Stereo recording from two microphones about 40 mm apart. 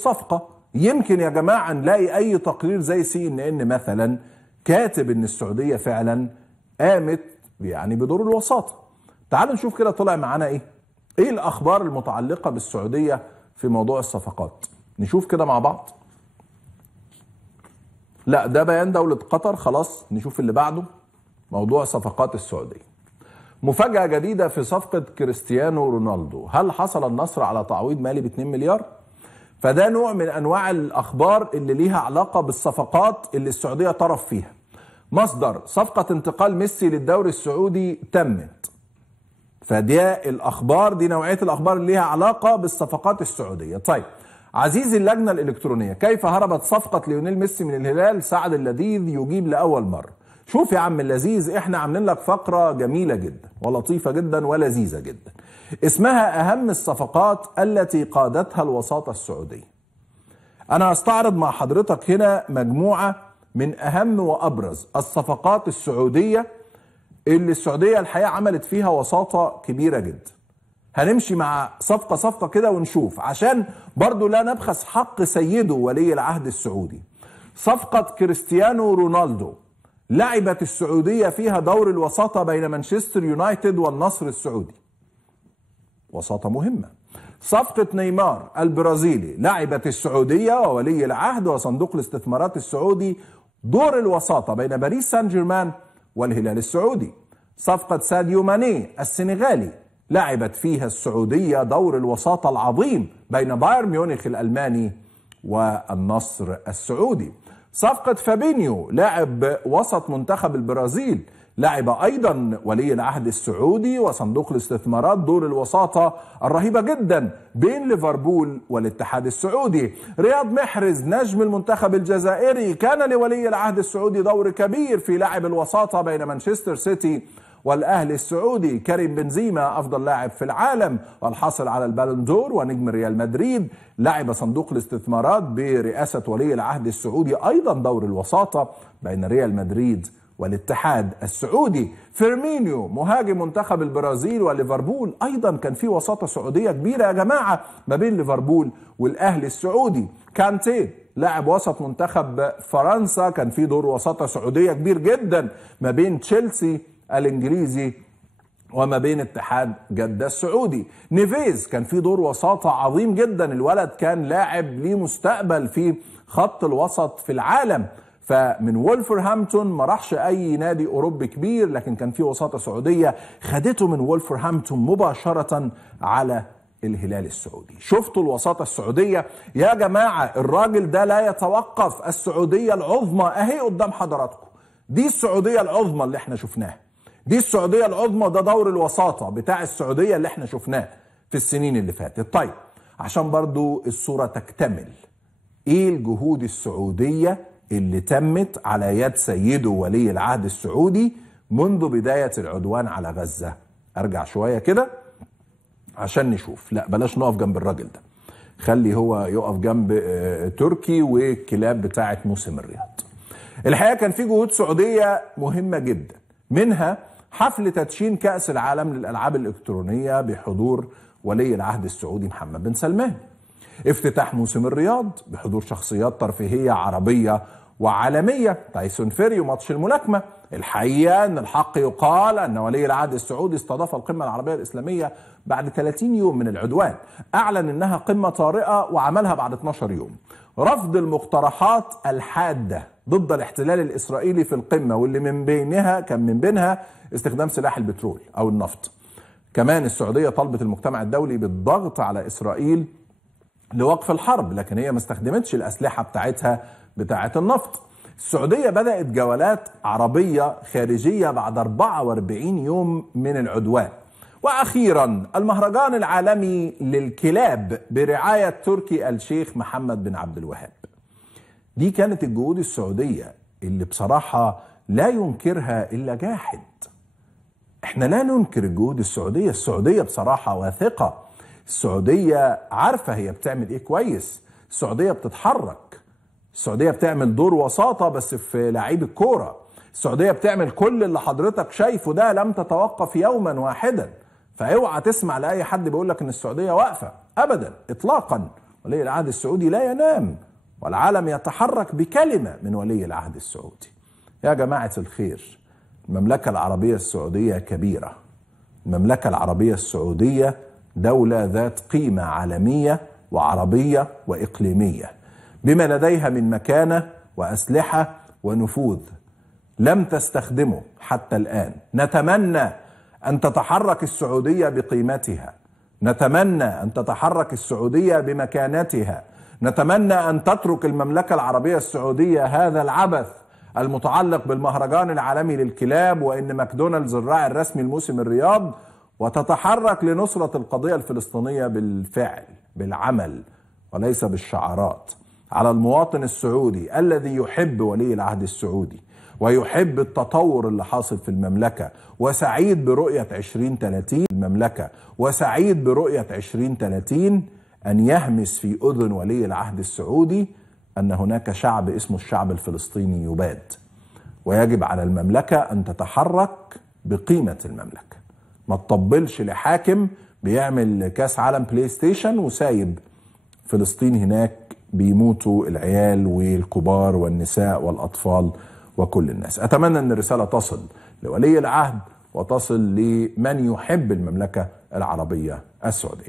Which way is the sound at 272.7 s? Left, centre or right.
Centre.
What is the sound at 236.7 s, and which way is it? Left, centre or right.
Speech, centre.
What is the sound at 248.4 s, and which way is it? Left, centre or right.
Speech, centre.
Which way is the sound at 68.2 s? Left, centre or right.
Centre.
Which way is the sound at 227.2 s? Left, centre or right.
Centre.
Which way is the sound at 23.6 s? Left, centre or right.
Centre.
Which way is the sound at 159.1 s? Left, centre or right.
Centre.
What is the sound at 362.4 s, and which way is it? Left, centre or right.
Speech, centre.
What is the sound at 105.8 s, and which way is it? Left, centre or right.
A man's voice, centre.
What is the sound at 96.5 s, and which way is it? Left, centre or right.
A man's voice, centre.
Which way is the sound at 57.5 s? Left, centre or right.
Centre.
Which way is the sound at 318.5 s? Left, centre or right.
Centre.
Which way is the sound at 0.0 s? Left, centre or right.
Centre.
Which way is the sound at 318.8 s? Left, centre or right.
Centre.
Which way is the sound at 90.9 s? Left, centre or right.
Centre.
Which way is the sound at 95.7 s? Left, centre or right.
Centre.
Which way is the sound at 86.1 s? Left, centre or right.
Centre.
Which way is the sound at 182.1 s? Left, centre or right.
Centre.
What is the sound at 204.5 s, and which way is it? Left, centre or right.
Speech, centre.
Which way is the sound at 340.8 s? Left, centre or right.
Centre.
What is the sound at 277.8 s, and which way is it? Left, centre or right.
A man's voice, centre.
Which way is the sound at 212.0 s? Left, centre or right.
Centre.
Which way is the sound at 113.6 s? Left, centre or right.
Centre.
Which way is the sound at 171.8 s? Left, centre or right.
Left.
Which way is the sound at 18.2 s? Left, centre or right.
Centre.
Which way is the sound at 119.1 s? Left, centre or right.
Centre.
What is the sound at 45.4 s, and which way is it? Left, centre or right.
Speech, centre.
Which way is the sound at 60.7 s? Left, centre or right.
Centre.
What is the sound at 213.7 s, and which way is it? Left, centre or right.
Speech, centre.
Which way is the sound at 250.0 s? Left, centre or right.
Centre.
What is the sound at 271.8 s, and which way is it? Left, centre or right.
Speech, centre.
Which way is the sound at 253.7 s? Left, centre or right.
Centre.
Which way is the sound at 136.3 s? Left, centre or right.
Centre.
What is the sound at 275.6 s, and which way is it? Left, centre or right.
Speech, centre.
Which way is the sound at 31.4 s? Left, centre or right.
Centre.